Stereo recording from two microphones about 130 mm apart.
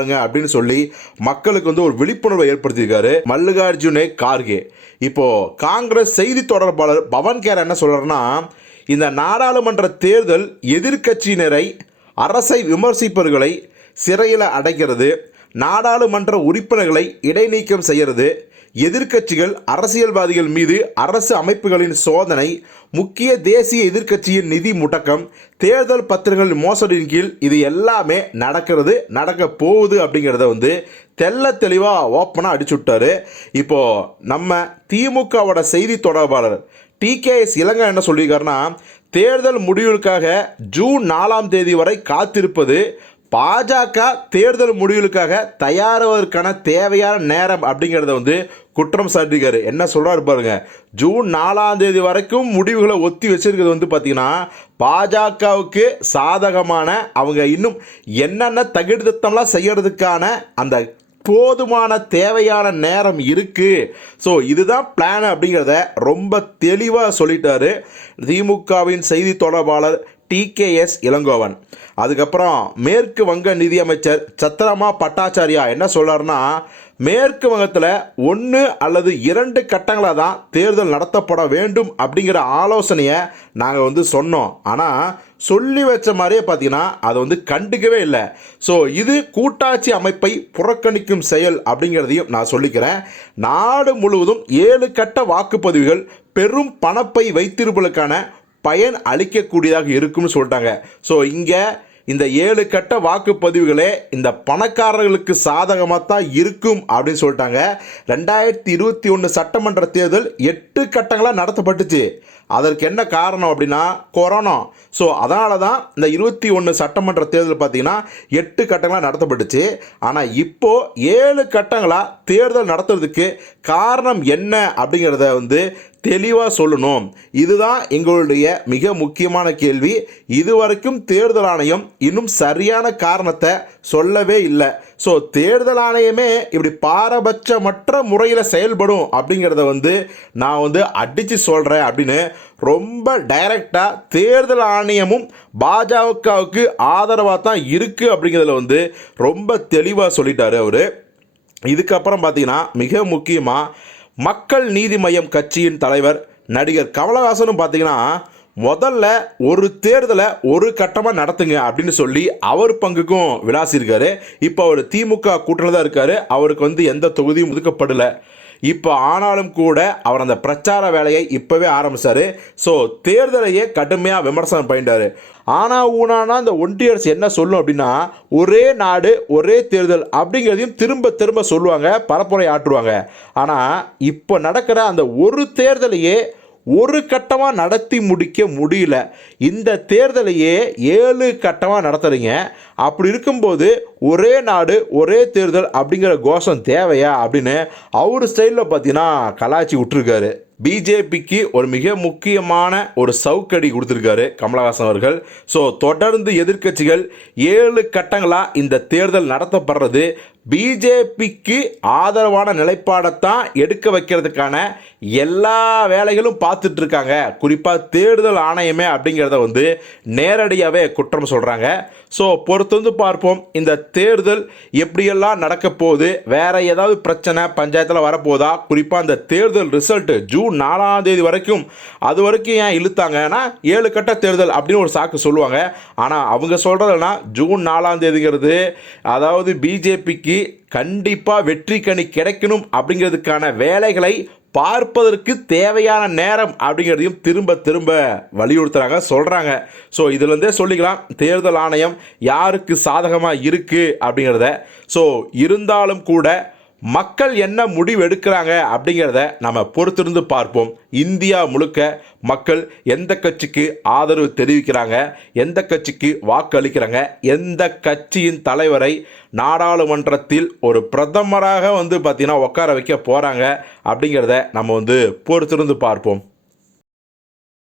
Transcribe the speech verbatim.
அப்படின்னு சொல்லி மக்களுக்கு வந்து ஒரு விழிப்புணர்வை ஏற்படுத்தியிருக்காரு மல்லிகார்ஜுன கார்கே. இப்போ காங்கிரஸ் செய்தி தொடர்பாளர் பவன் கேர் என்ன சொல்றாருன்னா, இந்த நாடாளுமன்ற தேர்தல் எதிர்க்கட்சியினரை, அரசை விமர்சிப்பவர்களை சிறையில் அடைக்கிறது, நாடாளுமன்ற உறுப்பினர்களை இடைநீக்கம் செய்கிறது, எதிர்க்கட்சிகள் அரசியல்வாதிகள் மீது அரசு அமைப்புகளின் சோதனை, முக்கிய தேசிய எதிர்க்கட்சியின் நிதி முடக்கம், தேர்தல் பத்திரங்கள் மோசடியின் கீழ் இது எல்லாமே நடக்கிறது, நடக்க போகுது அப்படிங்கிறத வந்து தெல்ல தெளிவாக ஓப்பனாக அடிச்சுட்டாரு. இப்போது நம்ம திமுகவோட செய்தி தொடர்பாளர் டி கே எஸ் இளங்கோ என்ன சொல்லியிருக்காருன்னா, தேர்தல் முடிவுகளுக்காக ஜூன் நாலாம் தேதி வரை காத்திருப்பது பாஜக தேர்தல் முடிவுகளுக்காக தயாராவதற்கான தேவையான நேரம் அப்படிங்கிறத வந்து குற்றம் சாட்டிருக்காரு. என்ன சொல்கிறாரு பாருங்க, ஜூன் நாலாம் தேதி வரைக்கும் முடிவுகளை ஒத்தி வச்சிருக்கிறது வந்து பார்த்தீங்கன்னா பாஜகவுக்கு சாதகமான, அவங்க இன்னும் என்னென்ன தகுதி திட்டம்லாம் செய்யறதுக்கான அந்த போதுமான தேவையான நேரம் இருக்குது. ஸோ இதுதான் பிளான் அப்படிங்கிறத ரொம்ப தெளிவாக சொல்லிட்டாரு திமுகவின் செய்தி தொடர்பாளர் டி கே எஸ் இளங்கோவன். அதுக்கப்புறம் மேற்கு வங்க நிதியமைச்சர் சத்ரமா பட்டாச்சாரியா என்ன சொல்றாருன்னா, மேற்கு வங்கத்தில் ஒன்று அல்லது இரண்டு கட்டங்களாக தான் தேர்தல் நடத்தப்பட வேண்டும் அப்படிங்கிற ஆலோசனையை நாங்கள் வந்து சொன்னோம். ஆனால் சொல்லி வச்ச மாதிரியே பார்த்தீங்கன்னா அதை வந்து கண்டுக்கவே இல்லை. ஸோ இது கூட்டாட்சி அமைப்பை புறக்கணிக்கும் செயல் அப்படிங்கிறதையும் நான் சொல்லிக்கிறேன். நாடு முழுவதும் ஏழு கட்ட வாக்குப்பதிவுகள் பெரும் பணப்பை வைத்திருப்பதற்கான பயன் அளிக்கக்கூடியதாக இருக்கும்னு சொல்லிட்டாங்க. ஸோ இங்கே இந்த ஏழு கட்ட வாக்குப்பதிவுகளே இந்த பணக்காரர்களுக்கு சாதகமாக தான் இருக்கும் அப்படின்னு சொல்லிட்டாங்க. ரெண்டாயிரத்தி இருபத்தி ஒன்று சட்டமன்ற தேர்தல் எட்டு கட்டங்களாக நடத்தப்பட்டுச்சு. அதற்கு என்ன காரணம் அப்படின்னா கொரோனா. ஸோ அதனால தான் இந்த இருபத்தி ஒன்று சட்டமன்ற தேர்தல் பார்த்தீங்கன்னா எட்டு கட்டங்களாக நடத்தப்பட்டுச்சு. ஆனால் இப்போது ஏழு கட்டங்களாக தேர்தல் நடத்துறதுக்கு காரணம் என்ன அப்படிங்கிறத வந்து தெளிவாக சொல்லணும். இதுதான் எங்களுடைய மிக முக்கியமான கேள்வி. இதுவரைக்கும் தேர்தல் ஆணையம் இன்னும் சரியான காரணத்தை சொல்லவே இல்லை. ஸோ தேர்தல் ஆணையமே இப்படி பாரபட்சமற்ற முறையில் செயல்படும் அப்படிங்கிறத வந்து நான் வந்து அடித்து சொல்கிறேன் அப்படின்னு ரொம்ப டைரக்டாக தேர்தல் ஆணையமும் பாஜகவுக்கு ஆதரவாக தான் இருக்குது அப்படிங்கிறதுல வந்து ரொம்ப தெளிவாக சொல்லிட்டாரு அவர். இதுக்கப்புறம் பார்த்தீங்கன்னா மிக முக்கியமாக மக்கள் நீதி மய்யம் கட்சியின் தலைவர் நடிகர் கமலஹாசனும் பார்த்தீங்கன்னா முதல்ல ஒரு தேர்தலை ஒரு கட்டமாக நடத்துங்க அப்படின்னு சொல்லி அவர் பங்குக்கும் விளாசியிருக்காரு. இப்போ அவர் திமுக கூட்டணியில் தான் இருக்கார். அவருக்கு வந்து எந்த தொகுதியும் ஒதுக்கப்படலை. இப்போ ஆனாலும் கூட அவர் அந்த பிரச்சார வேலையை இப்போவே ஆரம்பித்தார். ஸோ தேர்தலையே கடுமையாக விமர்சனம் பண்ணிட்டார். ஆனால் ஊனானா இந்த ஒன்றிய அரசு என்ன சொல்லும் அப்படின்னா, ஒரே நாடு ஒரே தேர்தல் அப்படிங்கிறதையும் திரும்ப திரும்ப சொல்லுவாங்க, பரப்புரை ஆற்றுவாங்க. ஆனால் இப்போ நடக்கிற அந்த ஒரு தேர்தலையே ஒரு கட்டமாக நடத்தி முடிக்க முடியல. இந்த தேர்தலையே ஏழு கட்டமாக நடத்துறீங்க. அப்படி இருக்கும்போது ஒரே நாடு ஒரே தேர்தல் அப்படிங்கிற கோஷம் தேவையா அப்படின்னு அவர் ஸ்டைலில் பார்த்தீங்கன்னா கலாச்சி விட்டுருக்காரு. பிஜேபிக்கு ஒரு மிக முக்கியமான ஒரு சவுக்கடி கொடுத்துருக்காரு கமலஹாசன் அவர்கள். ஸோ தொடர்ந்து எதிர்க்கட்சிகள் ஏழு கட்டங்களாக இந்த தேர்தல் நடத்தப்படுறது பிஜேபிக்கு ஆதரவான நிலைப்பாடைத்தான் எடுக்க வைக்கிறதுக்கான எல்லா வேலைகளும் பார்த்துட்டு இருக்காங்க. குறிப்பாக தேர்தல் ஆணையமே அப்படிங்கிறத வந்து நேரடியாகவே குற்றம் சொல்கிறாங்க. ஸோ பொறுத்து வந்து பார்ப்போம் இந்த தேர்தல் எப்படியெல்லாம் நடக்க போகுது, வேற ஏதாவது பிரச்சனை பஞ்சாயத்தில் வரப்போதா. குறிப்பாக அந்த தேர்தல் ரிசல்ட்டு ஜூன் நாலாம் தேதி வரைக்கும், அது வரைக்கும் ஏன் இழுத்தாங்கன்னா ஏழு கட்ட தேர்தல் அப்படின்னு ஒரு சாக்கு சொல்லுவாங்க. ஆனால் அவங்க சொல்கிறதுனா ஜூன் நாலாம் தேதிங்கிறது அதாவது பிஜேபிக்கு கண்டிப்பாக வெற்றி கனி கிடைக்கணும் அப்படிங்கிறதுக்கான வேலைகளை பார்ப்பதற்கு தேவையான நேரம் அப்படிங்கிறதையும் திரும்ப திரும்ப வலியுறுத்துறாங்க, சொல்கிறாங்க. ஸோ இதுலேருந்தே சொல்லிக்கலாம் தேர்தல் ஆணையம் யாருக்கு சாதகமாக இருக்குது அப்படிங்கிறத. ஸோ இருந்தாலும் கூட மக்கள் என்ன முடிவு எடுக்கிறாங்க அப்படிங்கிறத நம்ம பொறுத்திருந்து பார்ப்போம். இந்தியா முழுக்க மக்கள் எந்த கட்சிக்கு ஆதரவு தெரிவிக்கிறாங்க, எந்த கட்சிக்கு வாக்கு அளிக்கிறாங்க, எந்த கட்சியின் தலைவரை நாடாளுமன்றத்தில் ஒரு பிரதமராக வந்து பார்த்திங்கன்னா உட்கார வைக்க போகிறாங்க அப்படிங்கிறத நம்ம வந்து பொறுத்திருந்து பார்ப்போம்.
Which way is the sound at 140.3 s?
15° left (ahead or behind).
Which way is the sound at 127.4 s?
25° left (ahead or behind).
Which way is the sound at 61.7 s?
15° left (ahead or behind).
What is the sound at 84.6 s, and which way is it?
A man's voice, 25° left (ahead or behind).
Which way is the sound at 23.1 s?
25° left (ahead or behind).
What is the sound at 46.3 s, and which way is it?
A man's voice, 20° left (ahead or behind).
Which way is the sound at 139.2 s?
30° left (ahead or behind).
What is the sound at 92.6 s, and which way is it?
Speech, 30° left (ahead or behind).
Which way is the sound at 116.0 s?
20° left (ahead or behind).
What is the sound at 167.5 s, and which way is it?
Speech, 10° left (ahead or behind).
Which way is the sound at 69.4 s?
20° left (ahead or behind).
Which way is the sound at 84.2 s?
15° left (ahead or behind).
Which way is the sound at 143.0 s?
30° left (ahead or behind).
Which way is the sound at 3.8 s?
10° left (ahead or behind).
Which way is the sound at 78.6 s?
20° left (ahead or behind).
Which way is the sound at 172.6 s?
15° left (ahead or behind).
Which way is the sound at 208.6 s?
15° left (ahead or behind).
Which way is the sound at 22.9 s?
5° left (ahead or behind).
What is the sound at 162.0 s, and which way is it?
Speech, 10° left (ahead or behind).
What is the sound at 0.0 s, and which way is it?
A man's voice, 20° left (ahead or behind).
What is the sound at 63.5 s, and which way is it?
Speech, 15° left (ahead or behind).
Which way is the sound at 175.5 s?
5° left (ahead or behind).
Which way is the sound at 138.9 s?
15° left (ahead or behind).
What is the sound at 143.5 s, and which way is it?
Speech, 15° left (ahead or behind).